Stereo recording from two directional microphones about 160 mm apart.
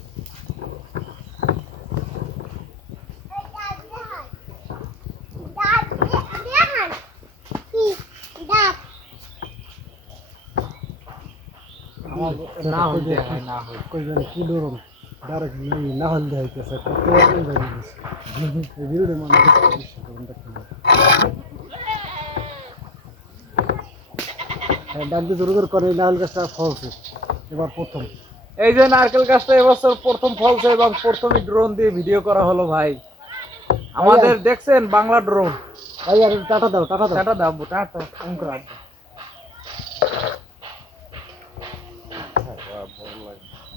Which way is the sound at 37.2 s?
10° right (ahead or behind).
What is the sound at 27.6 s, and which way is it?
Speech, 15° right (ahead or behind).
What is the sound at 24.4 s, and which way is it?
Speech, 40° right (ahead or behind).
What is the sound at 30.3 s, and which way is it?
Speech, 30° right (ahead or behind).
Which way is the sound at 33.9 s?
15° right (ahead or behind).